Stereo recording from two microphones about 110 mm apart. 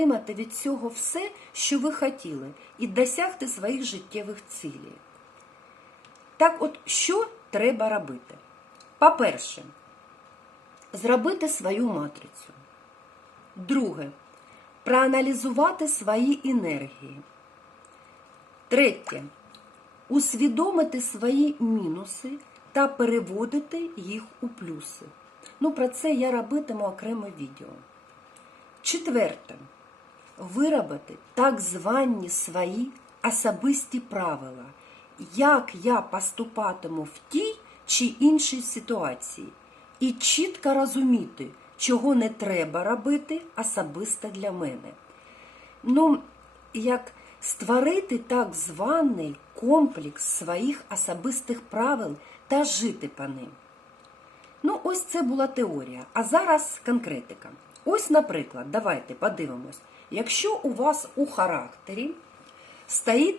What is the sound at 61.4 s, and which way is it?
A woman's voice, 65° right (ahead or behind).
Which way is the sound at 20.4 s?
20° right (ahead or behind).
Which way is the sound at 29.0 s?
25° right (ahead or behind).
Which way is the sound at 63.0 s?
25° right (ahead or behind).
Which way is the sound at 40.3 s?
25° right (ahead or behind).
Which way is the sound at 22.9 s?
20° right (ahead or behind).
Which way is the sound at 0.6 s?
20° right (ahead or behind).